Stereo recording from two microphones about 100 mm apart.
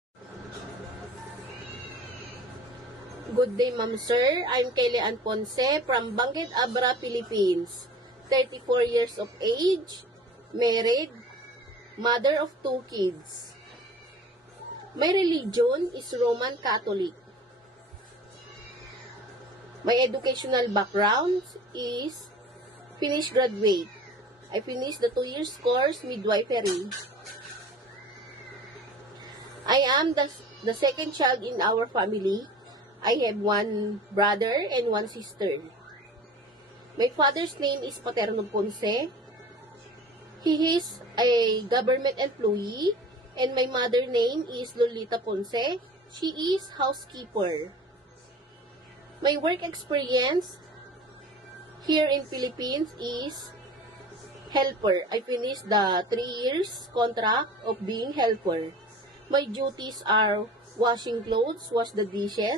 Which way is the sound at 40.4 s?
50° right (ahead or behind).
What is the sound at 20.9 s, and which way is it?
Speech, 45° right (ahead or behind).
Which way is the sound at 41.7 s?
45° right (ahead or behind).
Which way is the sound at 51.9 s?
45° right (ahead or behind).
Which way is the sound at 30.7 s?
45° right (ahead or behind).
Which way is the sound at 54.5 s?
45° right (ahead or behind).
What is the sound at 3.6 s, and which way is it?
A woman's voice, 45° right (ahead or behind).